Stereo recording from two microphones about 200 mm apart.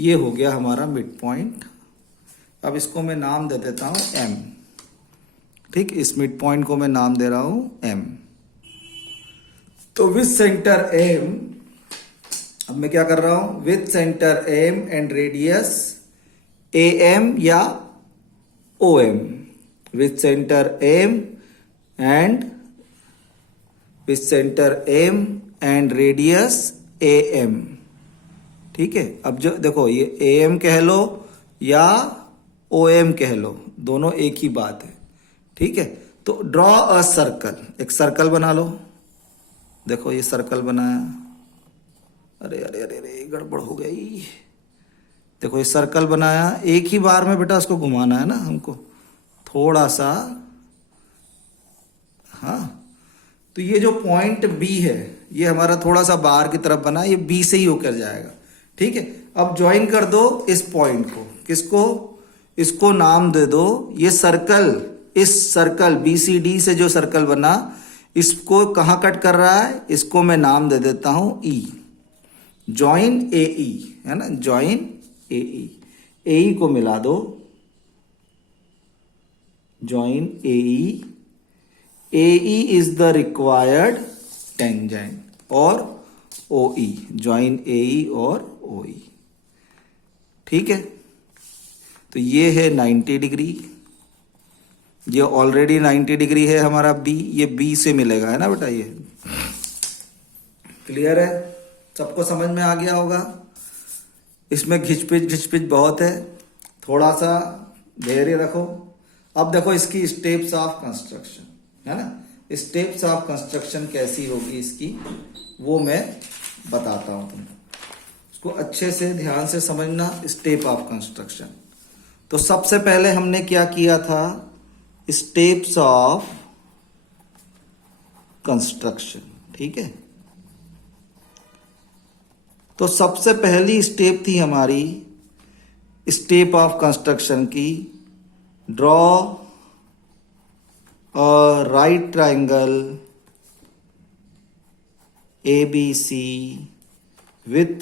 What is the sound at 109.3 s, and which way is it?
A man's voice, 50° left (ahead or behind).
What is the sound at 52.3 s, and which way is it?
Dog, 60° left (ahead or behind).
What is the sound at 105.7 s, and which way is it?
A man's voice, 55° left (ahead or behind).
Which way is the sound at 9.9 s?
55° left (ahead or behind).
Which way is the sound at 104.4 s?
55° left (ahead or behind).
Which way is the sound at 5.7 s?
55° left (ahead or behind).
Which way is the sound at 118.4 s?
55° left (ahead or behind).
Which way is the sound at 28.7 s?
55° left (ahead or behind).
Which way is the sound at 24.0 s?
55° left (ahead or behind).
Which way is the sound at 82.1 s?
45° left (ahead or behind).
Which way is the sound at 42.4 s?
60° left (ahead or behind).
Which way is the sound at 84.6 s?
50° left (ahead or behind).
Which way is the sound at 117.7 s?
10° left (ahead or behind).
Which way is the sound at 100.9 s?
55° left (ahead or behind).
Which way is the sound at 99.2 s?
55° left (ahead or behind).